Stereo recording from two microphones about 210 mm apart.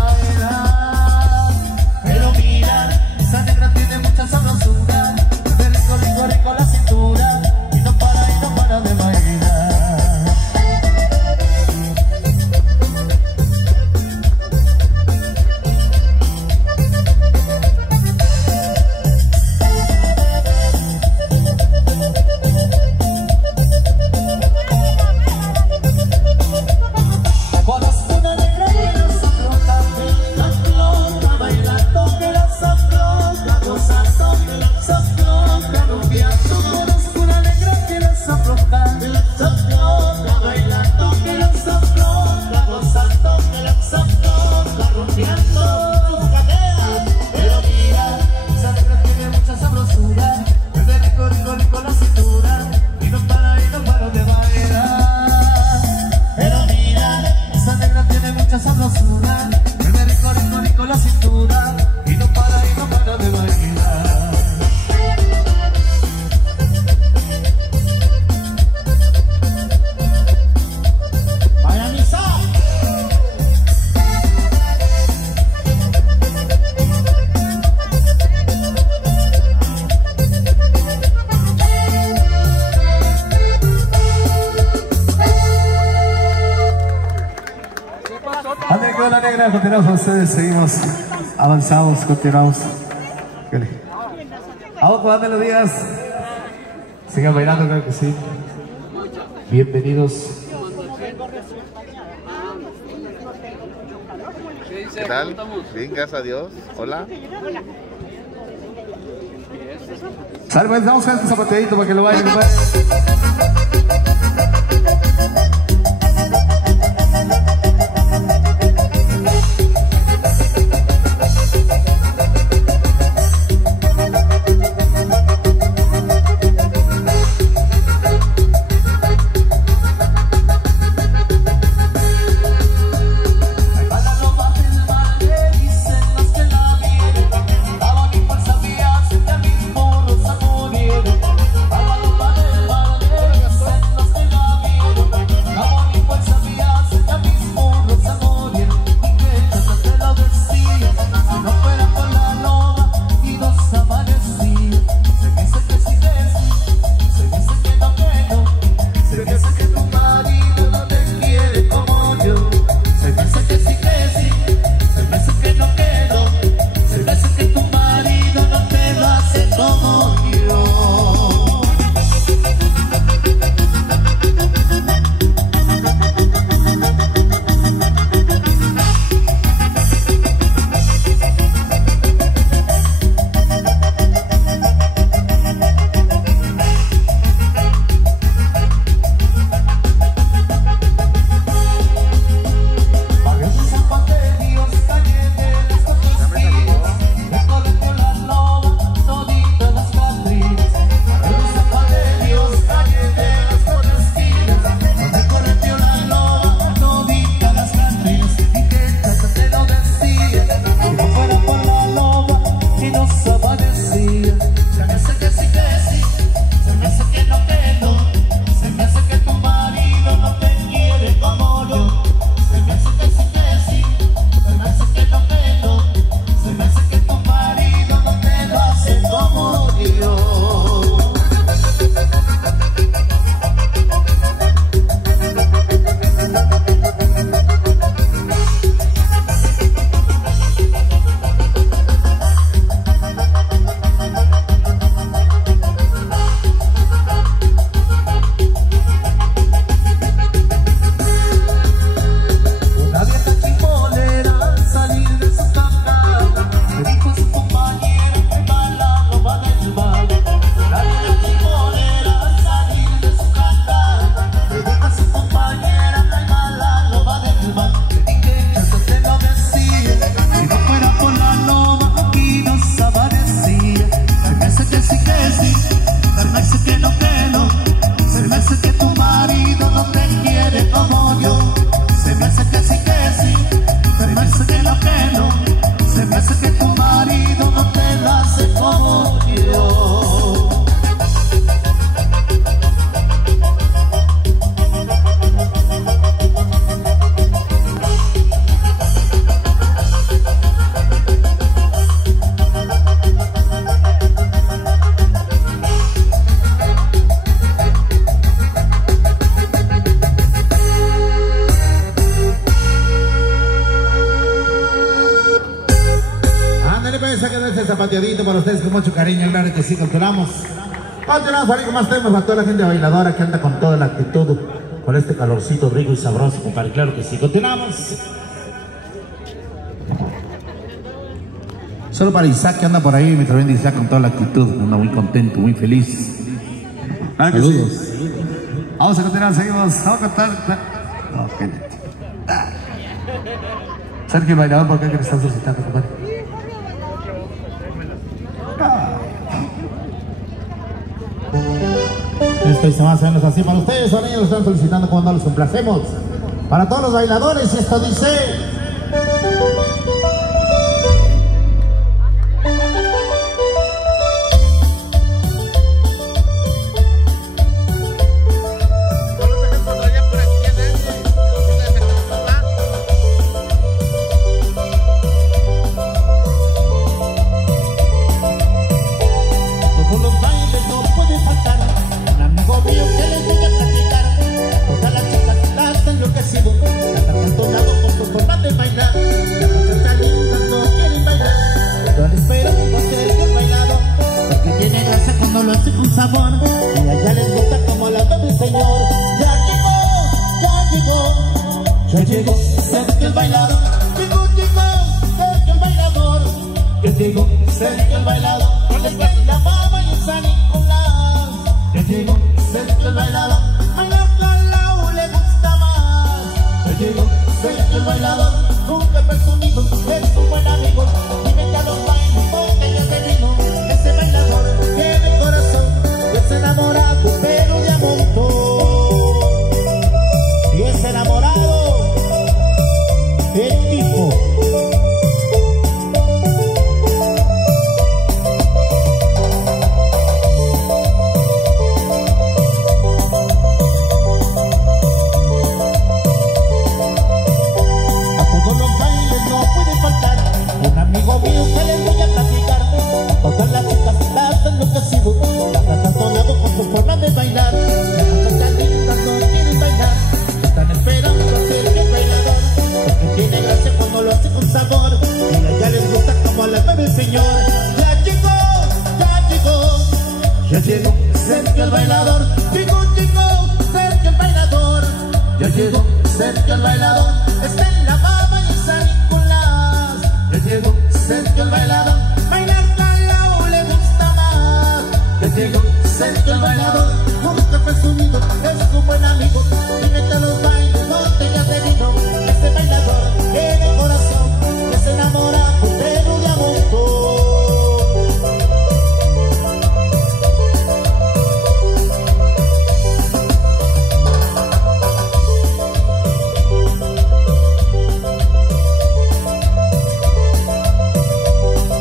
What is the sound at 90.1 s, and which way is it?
A man's voice, 45° right (ahead or behind).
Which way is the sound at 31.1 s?
45° right (ahead or behind).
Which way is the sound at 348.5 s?
40° right (ahead or behind).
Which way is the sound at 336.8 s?
40° right (ahead or behind).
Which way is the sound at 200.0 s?
35° right (ahead or behind).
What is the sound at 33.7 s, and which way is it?
Music, 55° right (ahead or behind).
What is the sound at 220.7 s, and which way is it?
Music, 35° right (ahead or behind).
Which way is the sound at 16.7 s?
55° right (ahead or behind).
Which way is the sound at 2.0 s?
50° right (ahead or behind).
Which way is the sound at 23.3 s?
30° right (ahead or behind).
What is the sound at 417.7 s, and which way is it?
Music, 25° right (ahead or behind).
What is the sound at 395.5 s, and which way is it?
Music, 40° right (ahead or behind).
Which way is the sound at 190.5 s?
35° right (ahead or behind).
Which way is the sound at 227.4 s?
45° right (ahead or behind).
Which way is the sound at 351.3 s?
45° right (ahead or behind).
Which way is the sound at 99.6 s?
35° right (ahead or behind).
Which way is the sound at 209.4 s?
45° right (ahead or behind).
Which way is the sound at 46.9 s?
35° right (ahead or behind).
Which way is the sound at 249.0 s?
35° right (ahead or behind).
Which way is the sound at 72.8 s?
45° right (ahead or behind).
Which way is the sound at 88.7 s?
45° right (ahead or behind).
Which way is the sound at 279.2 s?
45° right (ahead or behind).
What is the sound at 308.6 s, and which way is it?
Music, 55° right (ahead or behind).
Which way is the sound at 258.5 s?
30° right (ahead or behind).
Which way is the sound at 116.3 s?
45° right (ahead or behind).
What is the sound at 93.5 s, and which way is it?
Speech, 40° right (ahead or behind).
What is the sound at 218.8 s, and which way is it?
Salsa music, 35° right (ahead or behind).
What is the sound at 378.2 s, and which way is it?
Music, 35° right (ahead or behind).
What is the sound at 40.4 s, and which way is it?
Music, 55° right (ahead or behind).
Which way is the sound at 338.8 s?
40° right (ahead or behind).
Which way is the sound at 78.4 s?
35° right (ahead or behind).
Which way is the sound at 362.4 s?
20° left (ahead or behind).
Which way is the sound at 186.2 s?
40° right (ahead or behind).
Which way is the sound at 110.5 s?
45° right (ahead or behind).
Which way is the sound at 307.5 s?
50° right (ahead or behind).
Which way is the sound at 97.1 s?
50° right (ahead or behind).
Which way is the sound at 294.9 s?
35° right (ahead or behind).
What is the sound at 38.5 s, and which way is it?
Music, 60° right (ahead or behind).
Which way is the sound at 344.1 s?
45° right (ahead or behind).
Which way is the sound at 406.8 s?
35° right (ahead or behind).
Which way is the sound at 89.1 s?
35° right (ahead or behind).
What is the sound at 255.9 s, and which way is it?
Music, 55° right (ahead or behind).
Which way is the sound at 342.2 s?
45° right (ahead or behind).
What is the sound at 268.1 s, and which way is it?
Music, 45° right (ahead or behind).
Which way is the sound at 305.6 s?
35° right (ahead or behind).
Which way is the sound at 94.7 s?
50° right (ahead or behind).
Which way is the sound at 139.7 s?
30° right (ahead or behind).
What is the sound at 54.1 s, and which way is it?
Music, 40° right (ahead or behind).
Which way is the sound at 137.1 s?
35° right (ahead or behind).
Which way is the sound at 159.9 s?
50° right (ahead or behind).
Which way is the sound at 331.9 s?
55° right (ahead or behind).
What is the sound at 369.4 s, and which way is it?
Music, 55° left (ahead or behind).